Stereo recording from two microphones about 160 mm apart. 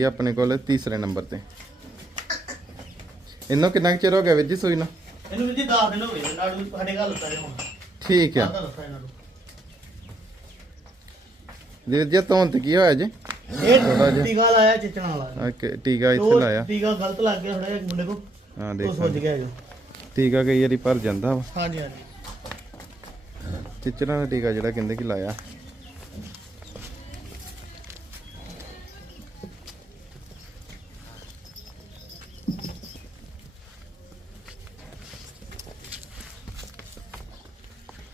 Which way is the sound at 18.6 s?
20° right (ahead or behind).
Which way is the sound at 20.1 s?
10° right (ahead or behind).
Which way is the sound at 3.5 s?
25° right (ahead or behind).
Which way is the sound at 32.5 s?
60° left (ahead or behind).